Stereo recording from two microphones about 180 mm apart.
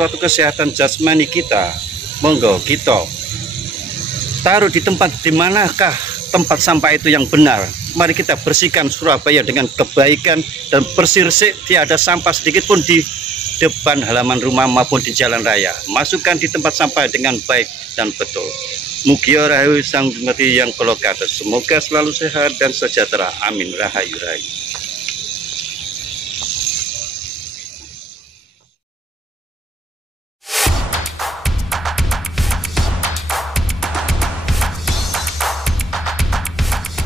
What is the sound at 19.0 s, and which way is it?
Speech, 15° right (ahead or behind).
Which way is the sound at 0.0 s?
15° right (ahead or behind).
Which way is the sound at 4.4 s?
20° right (ahead or behind).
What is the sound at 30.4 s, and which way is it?
Music, centre (ahead or behind).